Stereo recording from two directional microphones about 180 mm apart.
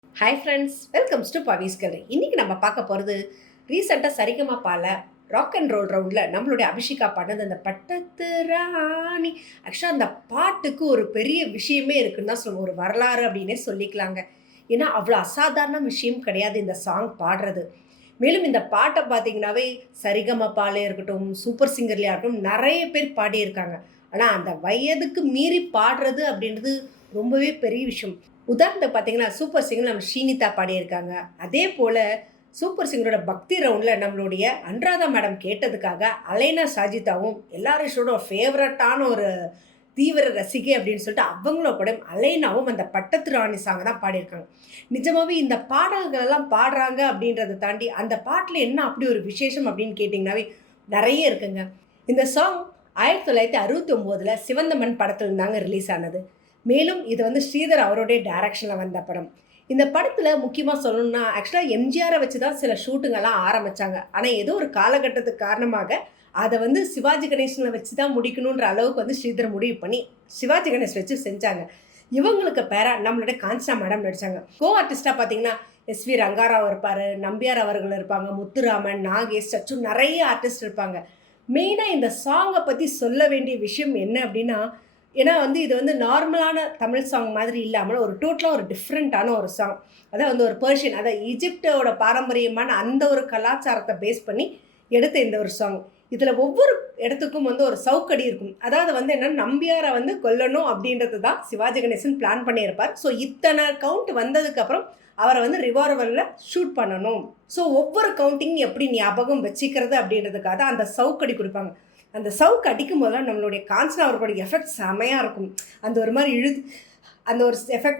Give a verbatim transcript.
Hi friends, welcomes to பவிஸ் கல்ரி. இன்றைக்கி நம்ம பார்க்க போகிறது ரீசெண்டாக சரிகமாபால ராக் அண்ட் ரோல் ரவுண்டில் நம்மளுடைய அபிஷேகா பாடினது அந்த பட்டத்து ராணி. ஆக்சுவலாக அந்த பாட்டுக்கு ஒரு பெரிய விஷயமே இருக்குன்னு தான் சொல்லுவோம், ஒரு வரலாறு அப்படின்னே சொல்லிக்கலாங்க. ஏன்னா அவ்வளோ அசாதாரண விஷயம் கிடையாது இந்த சாங் பாடுறது. மேலும் இந்த பாட்டை பார்த்திங்கனாவே சரிகமாபாலே இருக்கட்டும், சூப்பர் சிங்கர்லேயே இருக்கட்டும், நிறைய பேர் பாடியிருக்காங்க. ஆனால் அந்த வயதுக்கு மீறி பாடுறது அப்படின்றது ரொம்பவே பெரிய விஷயம். உதாரணத்துக்கு பார்த்தீங்கன்னா சூப்பர் சிங்கர் நம்ம ஸ்ரீனிதா பாடியிருக்காங்க. அதே போல் சூப்பர் சிங்கரோட பக்தி ரவுண்டில் நம்மளுடைய அனுராதா மேடம் கேட்டதுக்காக அலைனா சாஜிதாவும் எல்லாரோட ஃபேவரட்டான ஒரு தீவிர ரசிகை அப்படின்னு சொல்லிட்டு அவங்களோட கூட அலைனாவும் அந்த பட்டத்து ராணி சாங்கை தான் பாடியிருக்காங்க. நிஜமாகவே இந்த பாடல்களெல்லாம் பாடுறாங்க அப்படின்றத தாண்டி அந்த பாட்டில் என்ன அப்படி ஒரு விசேஷம் அப்படின்னு கேட்டிங்கனாவே நிறைய இருக்குங்க. இந்த சாங் ஆயிரத்தி தொள்ளாயிரத்தி அறுபத்தி ஒம்போதில் சிவந்தமன் படத்தில் இருந்தாங்க ரிலீஸ் ஆனது. மேலும் இது வந்து ஸ்ரீதர் அவருடைய டைரக்ஷனில் வந்த படம். இந்த படத்தில் முக்கியமாக சொல்லணும்னா ஆக்சுவலாக எம்ஜிஆரை வச்சு தான் சில ஷூட்டுங்கெல்லாம் ஆரம்பித்தாங்க. ஆனால் ஏதோ ஒரு காலகட்டத்துக்கு காரணமாக அதை வந்து சிவாஜி கணேசனை வச்சு தான் முடிக்கணுன்ற அளவுக்கு வந்து ஸ்ரீதர் முடிவு பண்ணி சிவாஜி கணேஷ் வச்சு செஞ்சாங்க. இவங்களுக்கு பேரா நம்மளுடைய காஞ்சனா மேடம் நடித்தாங்க. கோ ஆர்டிஸ்டாக பார்த்தீங்கன்னா எஸ் வி ரங்காராவ் இருப்பார், நம்பியார் அவர்கள் இருப்பாங்க, முத்துராமன், நாகேஷ், சச்சு, நிறைய ஆர்டிஸ்ட் இருப்பாங்க. மெயினாக இந்த சாங்கை பற்றி சொல்ல வேண்டிய விஷயம் என்ன அப்படின்னா, ஏன்னா வந்து இது வந்து நார்மலான தமிழ் சாங் மாதிரி இல்லாமல் ஒரு டோட்டலாக ஒரு டிஃப்ரெண்ட்டான ஒரு சாங். அதான் வந்து ஒரு பர்ஷியன், அதாவது ஈஜிப்டோட பாரம்பரியமான அந்த ஒரு கலாச்சாரத்தை பேஸ் பண்ணி எடுத்த இந்த ஒரு சாங். இதில் ஒவ்வொரு இடத்துக்கும் வந்து ஒரு சவுக்கடி இருக்கும். அதாவது வந்து என்னென்னா நம்பியாரை வந்து கொல்லணும் அப்படின்றது தான் சிவாஜி கணேசன் பிளான் பண்ணியிருப்பார். ஸோ இத்தனை கவுண்ட் வந்ததுக்கப்புறம் அவரை வந்து ரிவால்வரில் ஷூட் பண்ணணும். ஸோ ஒவ்வொரு கவுண்டிங் எப்படி ஞாபகம் வச்சுக்கிறது அப்படின்றதுக்காக அந்த சவுக்கடி கொடுப்பாங்க. அந்த சவுக்கு அடிக்கும் போதெல்லாம் நம்மளுடைய காஞ்சனா அவர்களுடைய எஃபெக்ட் செமையாக இருக்கும். அந்த ஒரு மாதிரி இழுது அந்த ஒரு எஃபெக்ட்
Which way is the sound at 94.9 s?
50° right (ahead or behind).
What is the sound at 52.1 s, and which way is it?
Speech, 40° right (ahead or behind).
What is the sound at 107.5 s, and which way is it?
A woman's voice, 40° right (ahead or behind).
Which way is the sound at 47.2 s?
55° right (ahead or behind).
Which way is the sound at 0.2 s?
50° right (ahead or behind).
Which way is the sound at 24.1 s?
50° right (ahead or behind).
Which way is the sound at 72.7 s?
40° right (ahead or behind).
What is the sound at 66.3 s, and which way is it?
A woman's voice, 40° right (ahead or behind).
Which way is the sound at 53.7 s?
50° right (ahead or behind).